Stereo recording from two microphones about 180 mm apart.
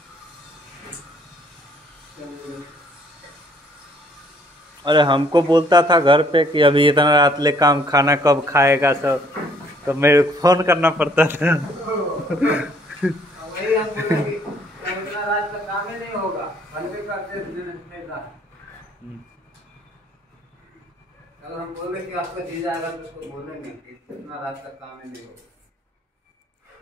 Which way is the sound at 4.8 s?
25° right (ahead or behind).